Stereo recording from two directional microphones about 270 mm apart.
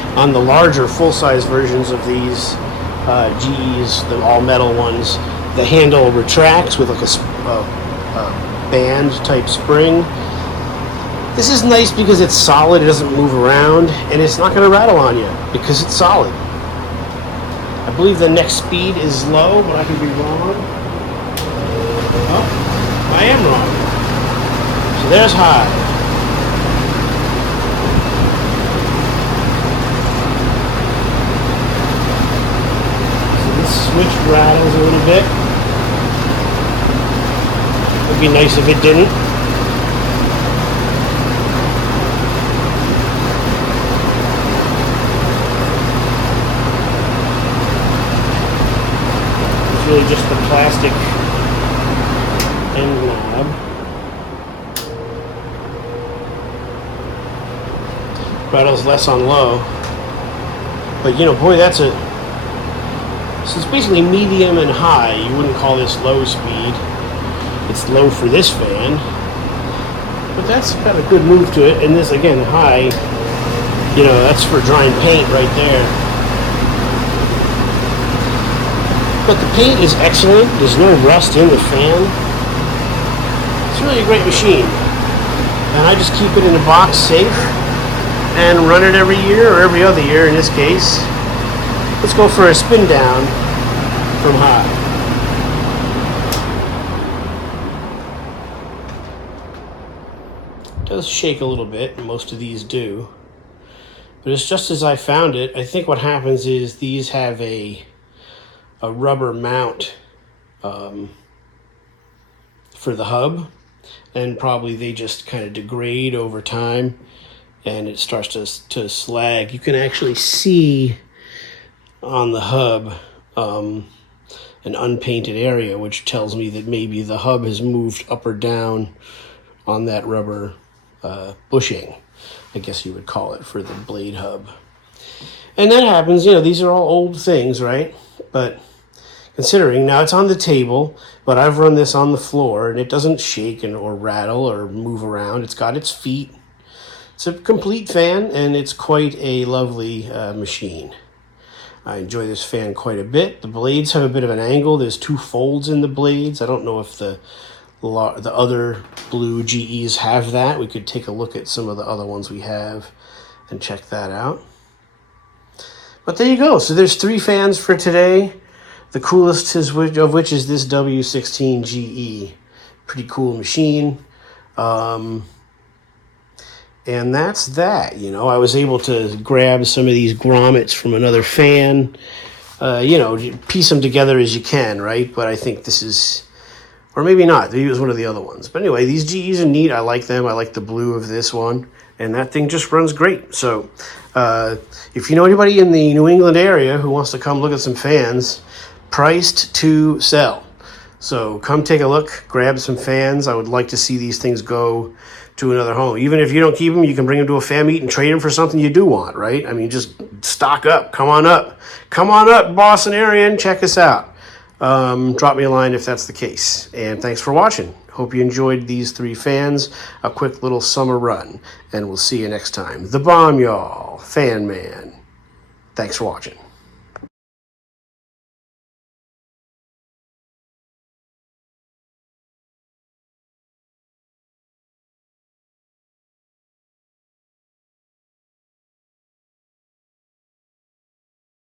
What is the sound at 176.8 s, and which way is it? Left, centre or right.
Speech, centre.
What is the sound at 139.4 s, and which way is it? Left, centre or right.
Speech, centre.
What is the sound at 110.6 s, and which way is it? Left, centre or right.
Speech, left.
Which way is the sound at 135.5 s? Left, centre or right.
Left.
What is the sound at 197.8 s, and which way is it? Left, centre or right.
Speech, centre.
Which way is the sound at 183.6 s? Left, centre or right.
Centre.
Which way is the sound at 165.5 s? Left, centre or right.
Centre.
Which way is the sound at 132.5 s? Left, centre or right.
Left.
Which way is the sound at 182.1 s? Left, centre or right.
Centre.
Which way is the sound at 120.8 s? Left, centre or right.
Left.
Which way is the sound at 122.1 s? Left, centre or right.
Left.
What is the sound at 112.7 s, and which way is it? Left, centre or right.
Speech, left.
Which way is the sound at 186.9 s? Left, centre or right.
Centre.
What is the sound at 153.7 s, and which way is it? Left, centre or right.
Speech, centre.